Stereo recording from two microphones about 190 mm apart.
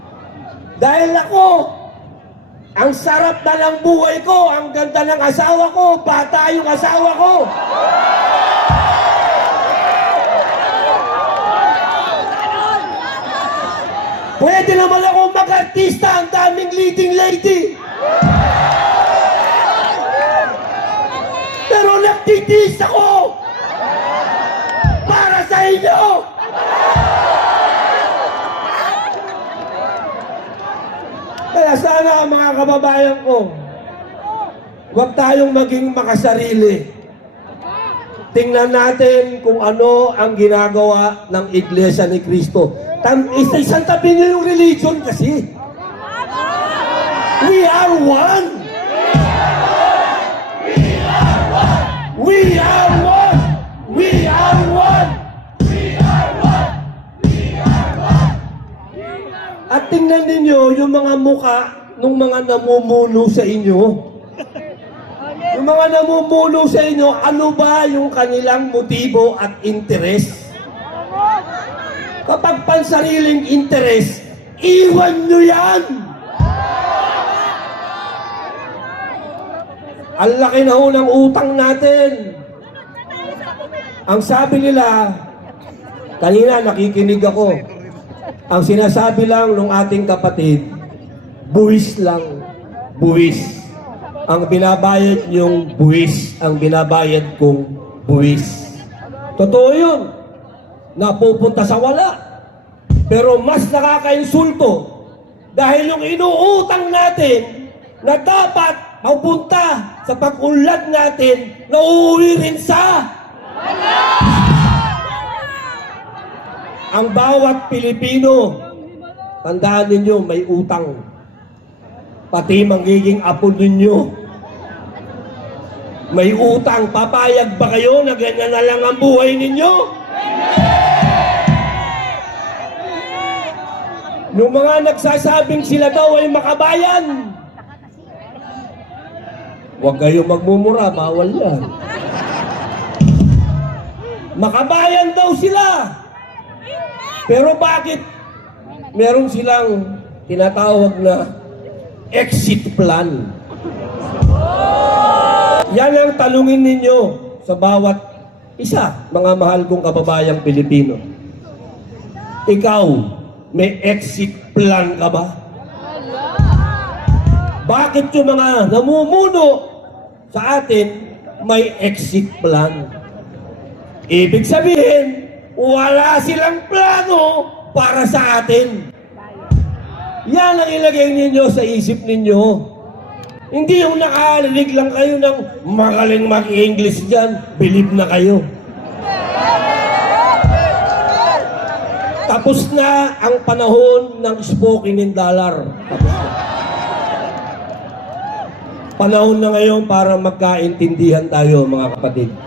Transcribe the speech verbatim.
Dahil ako, ang sarap na lang buhay ko, ang ganda ng asawa ko, bata yung asawa ko. Pwede naman ako mag-artista, ang daming leading lady. Pero nagtitiis ako para sa inyo. Kaya sana mga kababayan ko, huwag tayong maging makasarili. Tingnan natin kung ano ang ginagawa ng Iglesia ni Cristo. Isang tabi niyo yung religion kasi. We are one. We are one. We are one. We are one. We are one. We are one. At tingnan ninyo yung mga muka ng mga namumuno sa inyo. Yung mga namumuno sa inyo, ano ba yung kanilang motibo at interes? Kapag pansariling interes, iwan nyo yan! Ang laki na ho ng utang natin. Ang sabi nila, kanina nakikinig ako, ang sinasabi lang ng ating kapatid, buwis lang, buwis. Ang binabayad yung buwis, ang binabayad kong buwis. Totoo yun. Napupunta sa wala. Pero mas nakakainsulto dahil yung inuutang natin na dapat mapunta sa pag-unlad natin, nauuwi rin sa wala. Ang bawat Pilipino, tandaan ninyo, may utang. Pati magiging apo ninyo may utang. Papayag ba kayo na ganyan na lang ang buhay ninyo? Yung mga nagsasabing sila daw ay makabayan, huwag kayo magmumura, bawal yan. Makabayan daw sila. Pero bakit meron silang tinatawag na exit plan? Yan ang talungin ninyo sa bawat isa, mga mahal kong kababayang Pilipino. Ikaw, may exit plan ka ba? Bakit yung mga namumuno sa atin may exit plan? Ibig sabihin, wala silang plano para sa atin. Yan ang ilagay ninyo sa isip ninyo. Hindi yung nakarinig lang kayo ng magaling mag-English dyan, believe na kayo. Tapos na ang panahon ng spoken in dollar. Tapos na. Panahon na ngayon para magkaintindihan tayo, mga kapatid.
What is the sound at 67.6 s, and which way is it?
A man's voice, 40° left (ahead or behind).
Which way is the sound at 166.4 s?
40° left (ahead or behind).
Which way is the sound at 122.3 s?
40° left (ahead or behind).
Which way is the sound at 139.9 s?
40° left (ahead or behind).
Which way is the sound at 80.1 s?
40° left (ahead or behind).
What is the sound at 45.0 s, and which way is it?
A man's voice, 40° left (ahead or behind).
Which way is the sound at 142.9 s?
40° left (ahead or behind).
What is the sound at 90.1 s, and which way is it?
A woman's voice, 40° left (ahead or behind).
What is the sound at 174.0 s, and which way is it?
A man's voice, 40° left (ahead or behind).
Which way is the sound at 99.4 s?
40° left (ahead or behind).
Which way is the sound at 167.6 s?
40° left (ahead or behind).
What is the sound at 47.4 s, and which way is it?
A woman's voice, 40° left (ahead or behind).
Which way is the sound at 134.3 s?
40° left (ahead or behind).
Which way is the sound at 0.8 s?
40° left (ahead or behind).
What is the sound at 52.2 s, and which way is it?
Battle cry, 40° left (ahead or behind).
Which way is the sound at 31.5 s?
40° left (ahead or behind).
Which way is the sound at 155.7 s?
40° left (ahead or behind).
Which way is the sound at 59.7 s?
40° left (ahead or behind).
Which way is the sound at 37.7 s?
55° left (ahead or behind).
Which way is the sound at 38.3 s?
40° left (ahead or behind).